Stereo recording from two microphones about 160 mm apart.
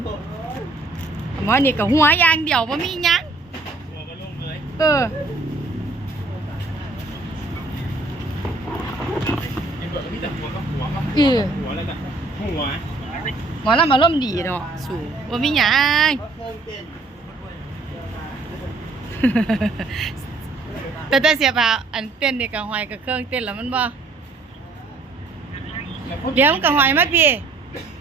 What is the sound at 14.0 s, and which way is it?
A woman's voice, 30° left (ahead or behind).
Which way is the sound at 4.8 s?
20° left (ahead or behind).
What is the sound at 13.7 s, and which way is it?
Speech, 35° left (ahead or behind).